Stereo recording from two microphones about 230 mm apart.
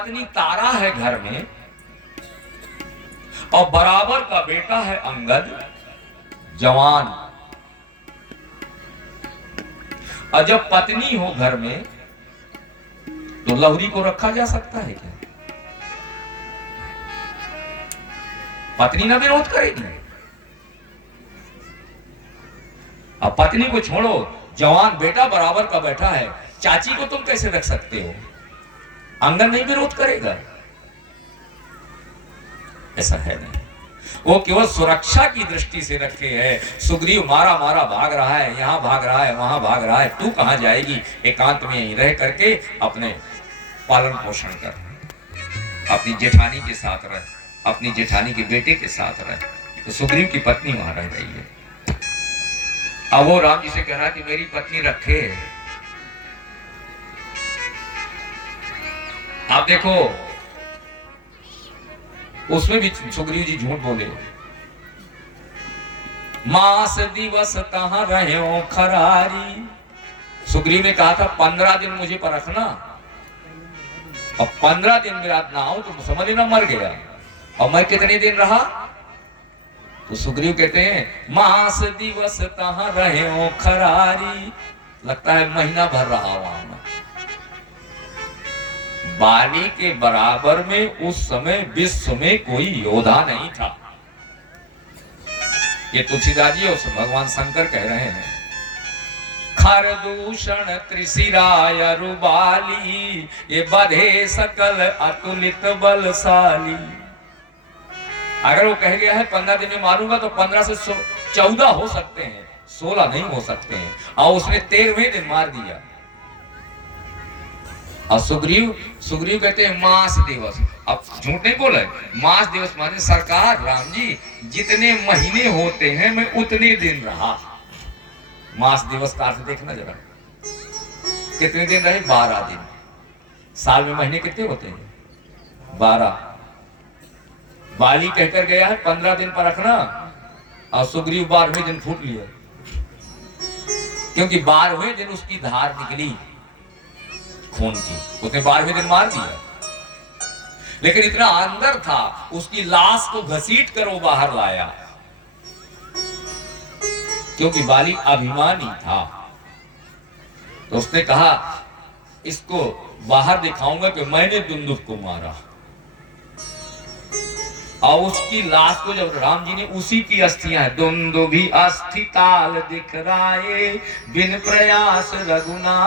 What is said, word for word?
पत्नी तारा है घर में और बराबर का बेटा है अंगद जवान। और जब पत्नी हो घर में तो लहुरी को रखा जा सकता है क्या? पत्नी ना विरोध करेगी। अब पत्नी को छोड़ो, जवान बेटा बराबर का बैठा है, चाची को तुम कैसे रख सकते हो? अंगद नहीं विरोध करेगा, ऐसा है नहीं। वो केवल सुरक्षा की दृष्टि से रखे है। सुग्रीव मारा मारा भाग रहा है, यहां भाग रहा है, वहां भाग रहा है, तू कहां जाएगी? एकांत में ही रह करके अपने पालन पोषण कर, अपनी जेठानी के साथ रह, अपनी जेठानी के बेटे के साथ रह। तो सुग्रीव की पत्नी वहां रह रही है। अब वो राम जी से कह रहा कि मेरी पत्नी रखे। आप देखो उसमें भी सुग्रीव जी झूठ बोले। मास दिवस कहां रहे हो खरारी। सुग्रीव ने कहा था पंद्रह दिन मुझे पर रखना, और पंद्रह दिन मेरा ना हो तो समझ लेना मर गया। और मैं कितने दिन रहा? तो सुग्रीव कहते हैं मास दिवस कहां रहे हो खरारी। लगता है महीना भर रहा वहां मैं। बाली के बराबर में उस समय विश्व में कोई योद्धा नहीं था। ये तुलसीदास जी और भगवान शंकर कह रहे हैं। खरदूषण त्रिशिराय रुबाली, ये बधे सकल अतुलित बलशाली। अगर वो कह गया है पंद्रह दिन में मारूंगा तो पंद्रह से चौदह हो सकते हैं, सोलह नहीं हो सकते हैं, और उसने तेरहवें दिन मार दिया। और सुग्रीव सुग्रीव कहते हैं मास दिवस। अब झूठ नहीं बोला, मास दिवस माने सरकार राम जी जितने महीने होते हैं मैं उतने दिन रहा। मास दिवस का अर्थ देखना जरा, कितने दिन रहे? बारह दिन। साल में महीने कितने होते हैं? बारह। बाली कहकर गया है पंद्रह दिन पर रखना, और सुग्रीव बारहवें दिन फूट लिया, क्योंकि बारहवें दिन उसकी धार निकली खून की, उसने बारहवें दिन मार दिया। लेकिन इतना अंदर था, उसकी लाश को घसीट कर वो बाहर लाया, क्योंकि बाली अभिमानी था। तो उसने कहा इसको बाहर दिखाऊंगा कि मैंने दुंदुभ को मारा। और उसकी लाश को जब राम जी ने, उसी की अस्थियां है, दुंदुभी अस्थि ताल दिख राए बिन प्रयास रघुनाथ।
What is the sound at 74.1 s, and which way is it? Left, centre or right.
Speech, right.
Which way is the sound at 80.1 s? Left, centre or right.
Right.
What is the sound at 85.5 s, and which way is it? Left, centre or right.
Speech, right.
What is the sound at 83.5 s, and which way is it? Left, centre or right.
Speech, right.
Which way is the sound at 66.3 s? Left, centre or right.
Right.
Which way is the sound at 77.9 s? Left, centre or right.
Right.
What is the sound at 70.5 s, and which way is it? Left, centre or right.
Speech, right.